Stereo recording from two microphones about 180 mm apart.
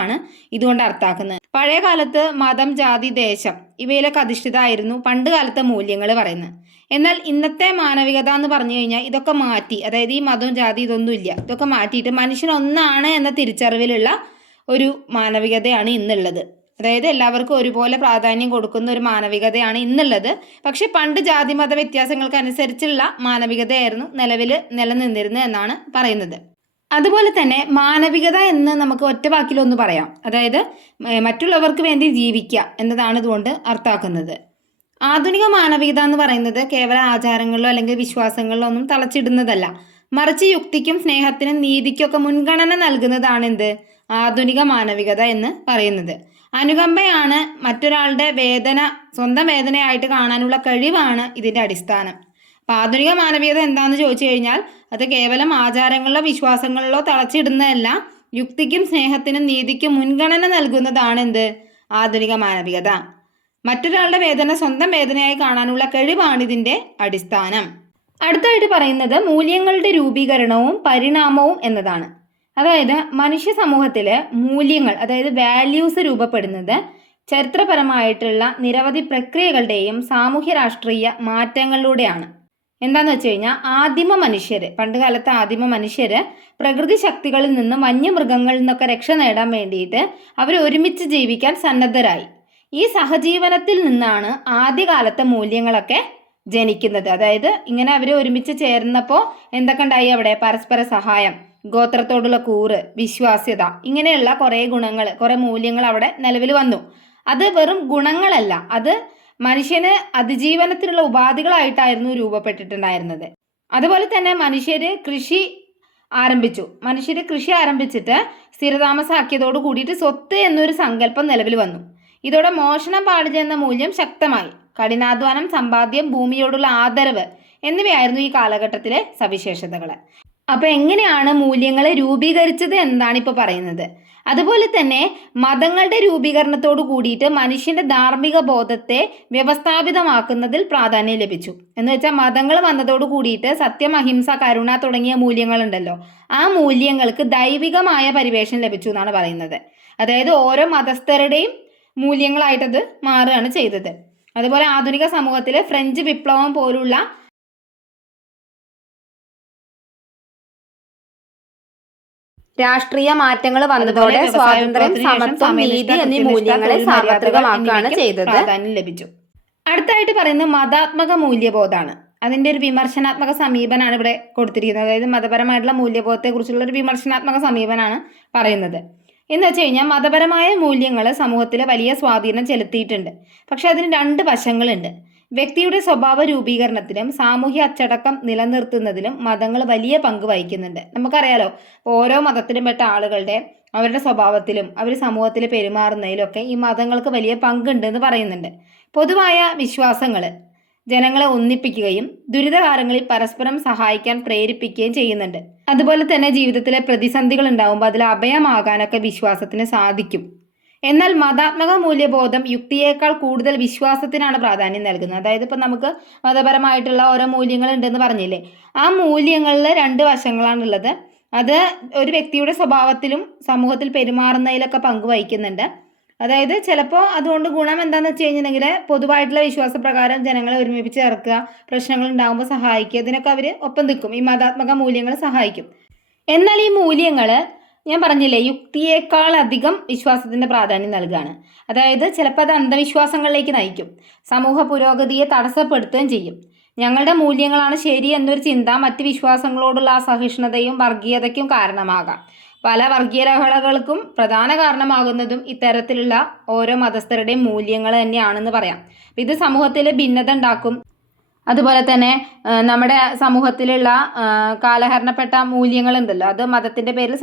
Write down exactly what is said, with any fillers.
ആണ് ഇതുകൊണ്ട് അർത്ഥാക്കുന്നത്. പഴയ കാലത്ത് മതം, ജാതി, ദേശം ഇവയിലൊക്കെ അധിഷ്ഠിതമായിരുന്നു പണ്ട് കാലത്തെ മൂല്യങ്ങൾ പറയുന്നത്. എന്നാൽ ഇന്നത്തെ മാനവികത എന്ന് പറഞ്ഞു കഴിഞ്ഞാൽ ഇതൊക്കെ മാറ്റി, അതായത് ഈ മതവും ജാതി ഇതൊന്നും ഇല്ല, ഇതൊക്കെ മാറ്റിയിട്ട് മനുഷ്യൻ ഒന്നാണ് എന്ന തിരിച്ചറിവിലുള്ള ഒരു മാനവികതയാണ് ഇന്നുള്ളത്. അതായത് എല്ലാവർക്കും ഒരുപോലെ പ്രാധാന്യം കൊടുക്കുന്ന ഒരു മാനവികതയാണ് ഇന്നുള്ളത്. പക്ഷെ പണ്ട് ജാതി മത വ്യത്യാസങ്ങൾക്കനുസരിച്ചുള്ള മാനവികതയായിരുന്നു നിലവിൽ നിലനിന്നിരുന്നത് എന്നാണ് പറയുന്നത്. അതുപോലെ തന്നെ മാനവികത എന്ന് നമുക്ക് ഒറ്റ വാക്കിലൊന്ന് പറയാം, അതായത് മറ്റുള്ളവർക്ക് വേണ്ടി ജീവിക്കുക എന്നതാണ് ഇതുകൊണ്ട് അർത്ഥാക്കുന്നത്. ആധുനിക മാനവികത എന്ന് പറയുന്നത് കേവല ആചാരങ്ങളിലോ അല്ലെങ്കിൽ വിശ്വാസങ്ങളിലോ ഒന്നും തളച്ചിടുന്നതല്ല, മറിച്ച് യുക്തിക്കും സ്നേഹത്തിനും നീതിക്കൊക്കെ മുൻഗണന നൽകുന്നതാണ് എന്ത് ആധുനിക മാനവികത എന്ന് പറയുന്നത്. അനുകമ്പയാണ്, മറ്റൊരാളുടെ വേദന സ്വന്തം വേദനയായിട്ട് കാണാനുള്ള കഴിവാണ് ഇതിൻ്റെ അടിസ്ഥാനം. അപ്പം ആധുനിക മാനവികത എന്താണെന്ന് ചോദിച്ചു കഴിഞ്ഞാൽ അത് കേവലം ആചാരങ്ങളിലോ വിശ്വാസങ്ങളിലോ തളച്ചിടുന്നതല്ല, യുക്തിക്കും സ്നേഹത്തിനും നീതിക്കും മുൻഗണന നൽകുന്നതാണ് എന്ത് ആധുനിക മാനവികത. മറ്റൊരാളുടെ വേദന സ്വന്തം വേദനയായി കാണാനുള്ള കഴിവാണ് ഇതിൻ്റെ അടിസ്ഥാനം. അടുത്തായിട്ട് പറയുന്നത് മൂല്യങ്ങളുടെ രൂപീകരണവും പരിണാമവും എന്നതാണ്. അതായത് മനുഷ്യ സമൂഹത്തിലെ മൂല്യങ്ങൾ, അതായത് വാല്യൂസ് രൂപപ്പെടുന്നത് ചരിത്രപരമായിട്ടുള്ള നിരവധി പ്രക്രിയകളുടെയും സാമൂഹ്യ രാഷ്ട്രീയ മാറ്റങ്ങളിലൂടെയാണ്. എന്താണെന്ന് വെച്ച് കഴിഞ്ഞാൽ ആദിമ മനുഷ്യർ, പണ്ട് കാലത്തെ ആദിമ മനുഷ്യർ പ്രകൃതി ശക്തികളിൽ നിന്നും വന്യമൃഗങ്ങളിൽ നിന്നൊക്കെ രക്ഷ നേടാൻ വേണ്ടിയിട്ട് അവർ ഒരുമിച്ച് ജീവിക്കാൻ സന്നദ്ധരായി. ഈ സഹജീവനത്തിൽ നിന്നാണ് ആദ്യകാലത്തെ മൂല്യങ്ങളൊക്കെ ജനിക്കുന്നത്. അതായത് ഇങ്ങനെ അവർ ഒരുമിച്ച് ചേർന്നപ്പോൾ എന്തൊക്കെ ഉണ്ടായി അവിടെ? പരസ്പര സഹായം, ഗോത്രത്തോടുള്ള കൂറ്, വിശ്വാസ്യത, ഇങ്ങനെയുള്ള കുറേ ഗുണങ്ങൾ, കുറേ മൂല്യങ്ങൾ അവിടെ നിലവിൽ വന്നു. അത് വെറും ഗുണങ്ങളല്ല, അത് മനുഷ്യന് അതിജീവനത്തിനുള്ള ഉപാധികളായിട്ടായിരുന്നു രൂപപ്പെട്ടിട്ടുണ്ടായിരുന്നത്. അതുപോലെ തന്നെ മനുഷ്യർ കൃഷി ആരംഭിച്ചു. മനുഷ്യർ കൃഷി ആരംഭിച്ചിട്ട് സ്ഥിരതാമസാക്കിയതോട് കൂടിയിട്ട് സ്വത്ത് എന്നൊരു സങ്കല്പം നിലവിൽ വന്നു. ഇതോടെ മോഷണം പാടില്ല എന്ന മൂല്യം ശക്തമായി. കഠിനാധ്വാനം, സമ്പാദ്യം, ഭൂമിയോടുള്ള ആദരവ് എന്നിവയായിരുന്നു ഈ കാലഘട്ടത്തിലെ സവിശേഷതകൾ. അപ്പോൾ എങ്ങനെയാണ് മൂല്യങ്ങളെ രൂപീകരിച്ചത് എന്നാണ് ഇപ്പോൾ പറയുന്നത്. അതുപോലെ തന്നെ മതങ്ങളുടെ രൂപീകരണത്തോട് കൂടിയിട്ട് മനുഷ്യന്റെ ധാർമ്മിക ബോധത്തെ വ്യവസ്ഥാപിതമാക്കുന്നതിൽ പ്രാധാന്യം ലഭിച്ചു. എന്ന് വെച്ചാൽ മതങ്ങൾ വന്നതോട് കൂടിയിട്ട് സത്യം, അഹിംസ, കരുണ തുടങ്ങിയ മൂല്യങ്ങളുണ്ടല്ലോ, ആ മൂല്യങ്ങൾക്ക് ദൈവികമായ പരിവേഷം ലഭിച്ചു എന്നാണ് പറയുന്നത്. അതായത് ഓരോ മതസ്ഥരുടെയും മൂല്യങ്ങളായിട്ടത് മാറുകയാണ് ചെയ്തത്. അതുപോലെ ആധുനിക സമൂഹത്തിലെ ഫ്രഞ്ച് വിപ്ലവം പോലുള്ള രാഷ്ട്രീയ മാറ്റങ്ങൾ വന്നതോടെ സ്വാതന്ത്ര്യം, സമത്വം, നീതി എന്നീ മൂല്യങ്ങളെ സാർവത്രികമാക്കുകയാണ് ചെയ്തത്, പ്രാധാന്യം ലഭിച്ചു. അടുത്തായിട്ട് പറയുന്നത് മതാത്മക മൂല്യബോധമാണ്. അതിൻ്റെ ഒരു വിമർശനാത്മക സമീപനാണ് ഇവിടെ കൊടുത്തിരിക്കുന്നത്. അതായത് മതപരമായിട്ടുള്ള മൂല്യബോധത്തെ കുറിച്ചുള്ള ഒരു വിമർശനാത്മക സമീപനാണ് പറയുന്നത്. എന്ന് വെച്ച് കഴിഞ്ഞാൽ മതപരമായ മൂല്യങ്ങൾ സമൂഹത്തിൽ വലിയ സ്വാധീനം ചെലുത്തിയിട്ടുണ്ട്. പക്ഷെ അതിന് രണ്ട് വശങ്ങളുണ്ട്. വ്യക്തിയുടെ സ്വഭാവ രൂപീകരണത്തിലും സാമൂഹ്യ അച്ചടക്കം നിലനിർത്തുന്നതിലും മതങ്ങൾ വലിയ പങ്ക് വഹിക്കുന്നുണ്ട്. നമുക്കറിയാലോ, ഓരോ മതത്തിലും പെട്ട ആളുകളുടെ അവരുടെ സ്വഭാവത്തിലും അവർ സമൂഹത്തിൽ പെരുമാറുന്നതിലും ഒക്കെ ഈ മതങ്ങൾക്ക് വലിയ പങ്കുണ്ട് എന്ന് പറയുന്നുണ്ട്. പൊതുവായ വിശ്വാസങ്ങൾ ജനങ്ങളെ ഒന്നിപ്പിക്കുകയും ദുരിതകാലങ്ങളിൽ പരസ്പരം സഹായിക്കാൻ പ്രേരിപ്പിക്കുകയും ചെയ്യുന്നുണ്ട്. അതുപോലെ തന്നെ ജീവിതത്തിലെ പ്രതിസന്ധികൾ ഉണ്ടാകുമ്പോൾ അതിൽ അഭയമാകാനൊക്കെ വിശ്വാസത്തിന് സാധിക്കും. എന്നാൽ മതാത്മക മൂല്യബോധം യുക്തിയേക്കാൾ കൂടുതൽ വിശ്വാസത്തിനാണ് പ്രാധാന്യം നൽകുന്നത്. അതായത് ഇപ്പം നമുക്ക് മതപരമായിട്ടുള്ള ഓരോ മൂല്യങ്ങൾ ഉണ്ടെന്ന് പറഞ്ഞില്ലേ, ആ മൂല്യങ്ങളിൽ രണ്ട് വശങ്ങളാണുള്ളത്. അത് ഒരു വ്യക്തിയുടെ സ്വഭാവത്തിലും സമൂഹത്തിൽ പെരുമാറുന്നതിലൊക്കെ പങ്കുവഹിക്കുന്നുണ്ട്. അതായത് ചിലപ്പോൾ അതുകൊണ്ട് ഗുണം എന്താണെന്ന് വെച്ച് കഴിഞ്ഞിട്ടുണ്ടെങ്കിൽ പൊതുവായിട്ടുള്ള വിശ്വാസപ്രകാരം ജനങ്ങളെ ഒരുമിപ്പിച്ച് ചേർക്കുക, പ്രശ്നങ്ങൾ ഉണ്ടാകുമ്പോൾ സഹായിക്കുക, ഇതിനൊക്കെ അവർ ഒപ്പം നിൽക്കും. ഈ മതാത്മക മൂല്യങ്ങൾ സഹായിക്കും. എന്നാൽ ഈ മൂല്യങ്ങൾ ഞാൻ പറഞ്ഞില്ലേ, യുക്തിയേക്കാൾ അധികം വിശ്വാസത്തിൻ്റെ പ്രാധാന്യം നൽകുകയാണ്. അതായത് ചിലപ്പോൾ അത് അന്ധവിശ്വാസങ്ങളിലേക്ക് നയിക്കും, സമൂഹ പുരോഗതിയെ തടസ്സപ്പെടുത്തുകയും ചെയ്യും. ഞങ്ങളുടെ മൂല്യങ്ങളാണ് ശരി എന്നൊരു ചിന്ത മറ്റ് വിശ്വാസങ്ങളോടുള്ള അസഹിഷ്ണുതയും വർഗീയതയ്ക്കും കാരണമാകാം. പല വർഗീയ ലഹളകൾക്കും പ്രധാന കാരണമാകുന്നതും ഇത്തരത്തിലുള്ള ഓരോ മതസ്ഥരുടെയും മൂല്യങ്ങൾ തന്നെയാണെന്ന് പറയാം. ഇത് സമൂഹത്തിൽ ഭിന്നത ഉണ്ടാക്കും. അതുപോലെ തന്നെ നമ്മുടെ സമൂഹത്തിലുള്ള കാലഹരണപ്പെട്ട മൂല്യങ്ങളുണ്ടല്ലോ, അത് മതത്തിൻ്റെ പേരിൽ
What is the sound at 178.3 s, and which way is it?
A woman's voice, 40° right (ahead or behind).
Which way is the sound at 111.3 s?
35° right (ahead or behind).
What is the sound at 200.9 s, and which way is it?
Speech, 40° right (ahead or behind).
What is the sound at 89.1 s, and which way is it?
Speech, 35° right (ahead or behind).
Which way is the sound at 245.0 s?
30° right (ahead or behind).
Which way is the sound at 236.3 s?
30° right (ahead or behind).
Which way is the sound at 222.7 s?
40° right (ahead or behind).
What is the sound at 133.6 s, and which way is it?
A woman's voice, 35° right (ahead or behind).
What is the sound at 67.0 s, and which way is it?
Speech, 40° right (ahead or behind).